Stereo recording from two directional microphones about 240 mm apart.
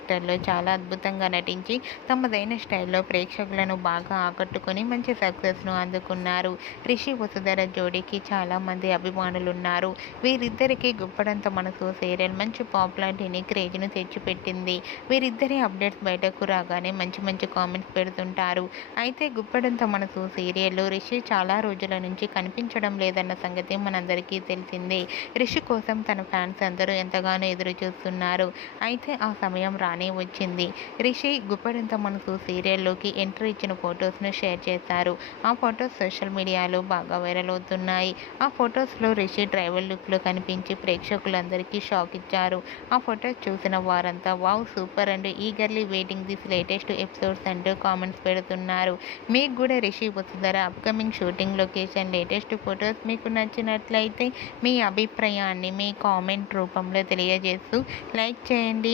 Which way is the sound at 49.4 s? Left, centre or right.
Left.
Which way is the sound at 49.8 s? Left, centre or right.
Left.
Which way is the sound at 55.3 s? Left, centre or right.
Left.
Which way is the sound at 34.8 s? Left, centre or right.
Left.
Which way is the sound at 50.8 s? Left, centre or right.
Left.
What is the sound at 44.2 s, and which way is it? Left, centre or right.
Speech, left.